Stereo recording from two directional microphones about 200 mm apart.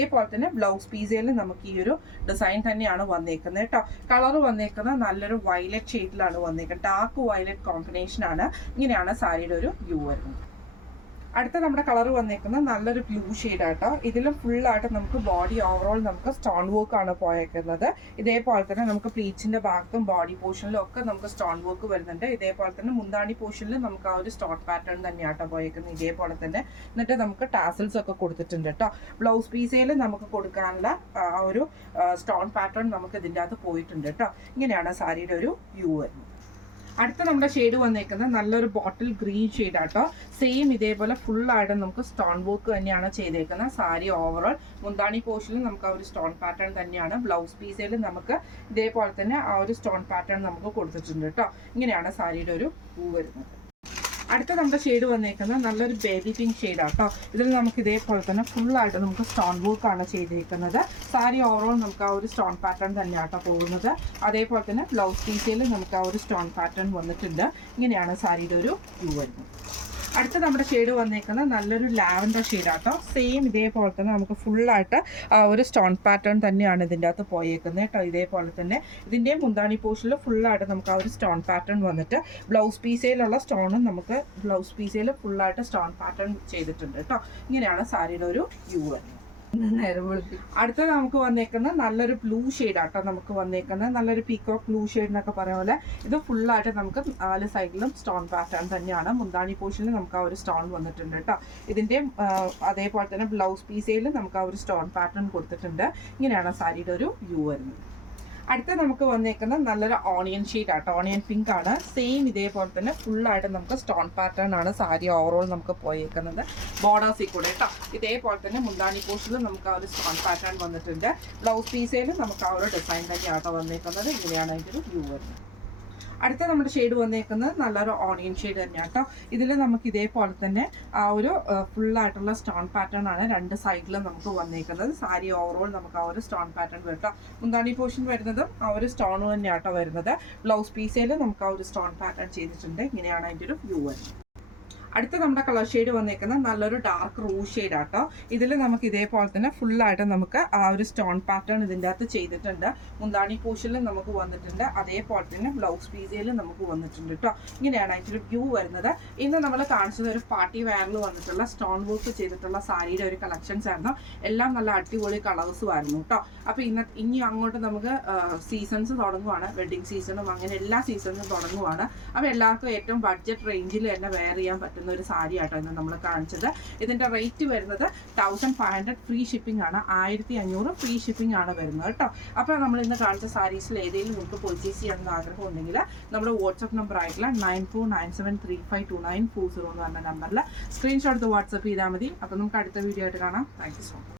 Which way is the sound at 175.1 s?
30° right (ahead or behind).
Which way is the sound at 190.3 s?
25° right (ahead or behind).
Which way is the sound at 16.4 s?
20° right (ahead or behind).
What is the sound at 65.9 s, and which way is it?
Speech, 30° right (ahead or behind).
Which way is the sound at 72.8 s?
30° right (ahead or behind).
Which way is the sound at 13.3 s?
15° right (ahead or behind).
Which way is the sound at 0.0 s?
20° right (ahead or behind).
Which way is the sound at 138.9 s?
30° right (ahead or behind).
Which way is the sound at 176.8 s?
25° right (ahead or behind).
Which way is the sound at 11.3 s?
15° right (ahead or behind).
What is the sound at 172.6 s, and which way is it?
A woman's voice, 25° right (ahead or behind).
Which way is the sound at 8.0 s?
20° right (ahead or behind).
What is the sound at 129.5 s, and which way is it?
A woman's voice, 25° right (ahead or behind).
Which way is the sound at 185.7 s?
30° right (ahead or behind).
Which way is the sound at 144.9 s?
25° right (ahead or behind).